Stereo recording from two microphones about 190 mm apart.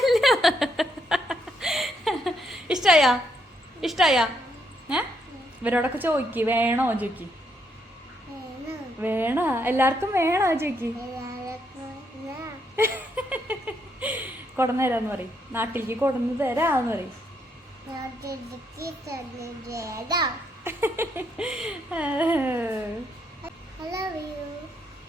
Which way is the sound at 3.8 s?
Centre (ahead or behind).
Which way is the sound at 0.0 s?
Centre (ahead or behind).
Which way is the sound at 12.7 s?
10° right (ahead or behind).